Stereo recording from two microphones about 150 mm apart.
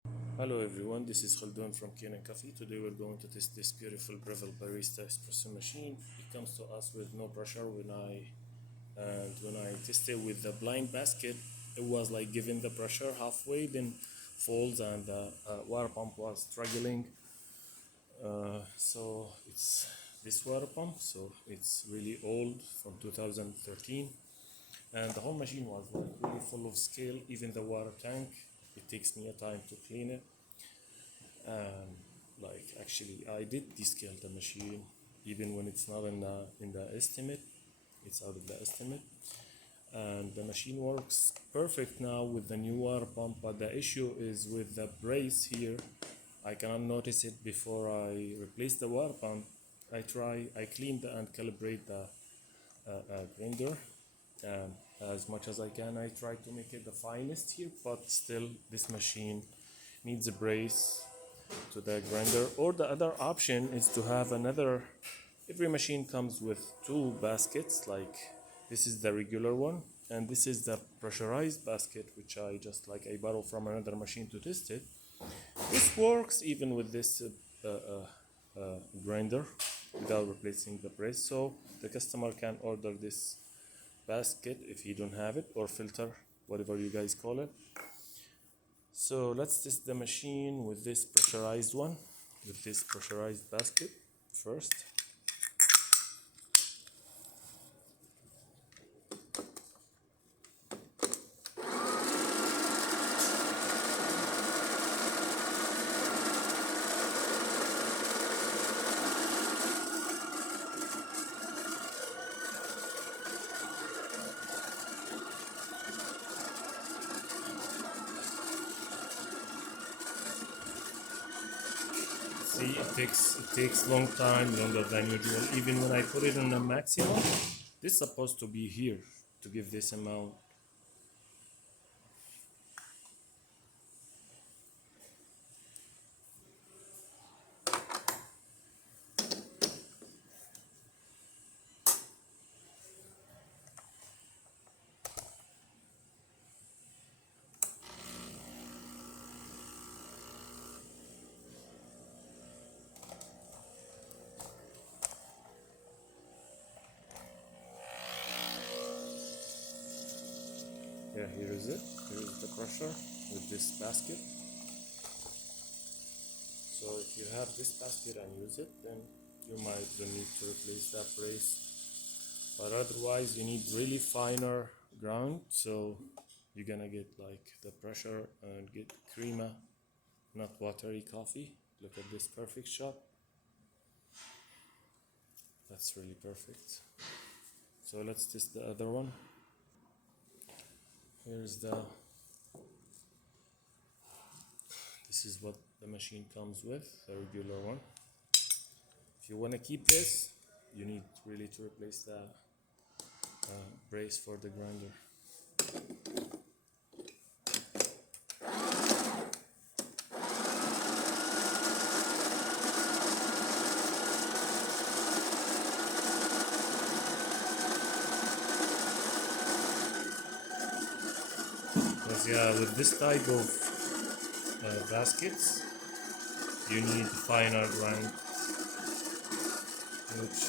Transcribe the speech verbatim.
Hello everyone, this is Khaldun from Keenan Coffee. Today we're going to test this beautiful Breville Barista espresso machine. It comes to us with no pressure. When I and when I tested with the blind basket, it was like giving the pressure halfway, then folds, and the uh, water pump was struggling. Uh, so it's this water pump. So it's really old, from two thousand thirteen, and the whole machine was like really full of scale. Even the water tank, it takes me a time to clean it. Um, like actually I did descale the machine even when it's not in the in the estimate. It's out of the estimate, and the machine works perfect now with the new water pump. But the issue is with the brace here. I cannot notice it before I replace the water pump. I try I clean the, and calibrate the uh, uh, grinder um, as much as I can. I try to make it the finest here, but still this machine needs a brace to the grinder. Or the other option is to have another. Every machine comes with two baskets, like this is the regular one and this is the pressurized basket, which I just like I borrow from another machine to test it. This works even with this uh, uh, uh, grinder without replacing the brace, so the customer can order this basket if he don't have it, or filter, whatever you guys call it. So let's test the machine with this pressurized one, with this pressurized basket first. See, it takes it takes long time, longer than usual. Even when I put it on a maximum, this is supposed to be here to give this amount. Yeah, here is it. Here is the pressure with this basket. So if you have this basket and use it, then you might don't need to replace that brace. But otherwise, you need really finer ground, so you're gonna get like the pressure and get crema, not watery coffee. Look at this perfect shot. That's really perfect. So let's test the other one. Here's the, this is what the machine comes with, the regular one. If you want to keep this, you need really to replace the uh, brace for the grinder. Yeah, with this type of uh, baskets, you need finer grind, which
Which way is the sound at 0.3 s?
35° left (ahead or behind).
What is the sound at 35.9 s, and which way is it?
Speech, 50° left (ahead or behind).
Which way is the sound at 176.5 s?
70° left (ahead or behind).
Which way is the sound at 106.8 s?
10° left (ahead or behind).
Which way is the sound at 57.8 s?
Centre (ahead or behind).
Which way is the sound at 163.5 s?
25° left (ahead or behind).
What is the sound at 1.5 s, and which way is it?
Speech, 60° left (ahead or behind).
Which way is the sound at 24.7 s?
90° left.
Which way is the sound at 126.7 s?
70° left (ahead or behind).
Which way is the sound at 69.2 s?
5° left (ahead or behind).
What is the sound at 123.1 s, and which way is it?
Speech, 10° left (ahead or behind).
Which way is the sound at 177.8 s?
90° left.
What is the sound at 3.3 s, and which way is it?
Speech, 75° left (ahead or behind).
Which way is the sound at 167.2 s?
40° left (ahead or behind).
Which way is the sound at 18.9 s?
25° left (ahead or behind).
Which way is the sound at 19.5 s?
50° left (ahead or behind).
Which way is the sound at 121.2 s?
10° left (ahead or behind).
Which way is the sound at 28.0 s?
55° left (ahead or behind).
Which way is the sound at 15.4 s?
30° left (ahead or behind).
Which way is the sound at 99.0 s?
15° left (ahead or behind).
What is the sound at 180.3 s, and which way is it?
Speech, 75° left (ahead or behind).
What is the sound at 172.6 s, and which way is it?
Speech, 35° left (ahead or behind).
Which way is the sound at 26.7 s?
90° left.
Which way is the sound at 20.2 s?
65° left (ahead or behind).